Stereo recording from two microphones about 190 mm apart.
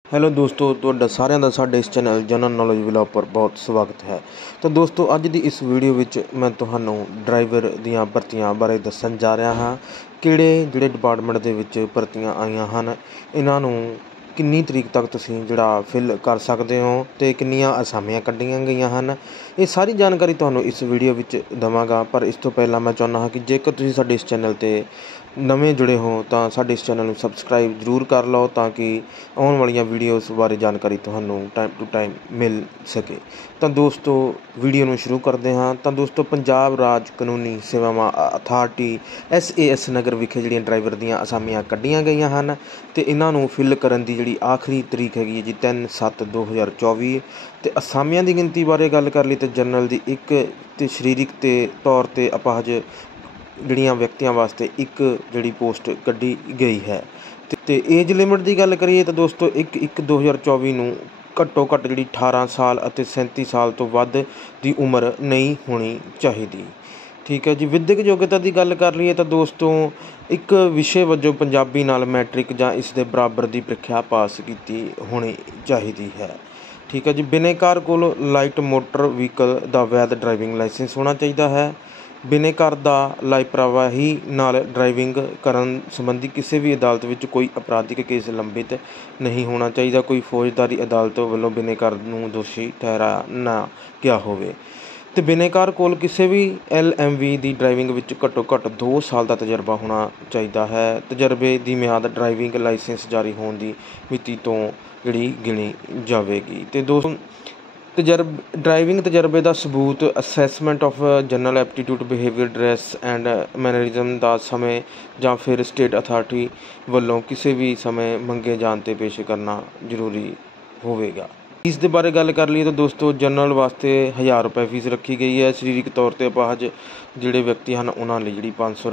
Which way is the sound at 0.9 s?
25° left (ahead or behind).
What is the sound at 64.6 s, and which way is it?
Speech, 10° left (ahead or behind).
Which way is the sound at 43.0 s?
15° left (ahead or behind).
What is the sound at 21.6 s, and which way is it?
A man's voice, 20° left (ahead or behind).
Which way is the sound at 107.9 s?
5° left (ahead or behind).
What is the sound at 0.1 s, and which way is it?
Speech, 10° left (ahead or behind).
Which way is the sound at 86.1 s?
10° left (ahead or behind).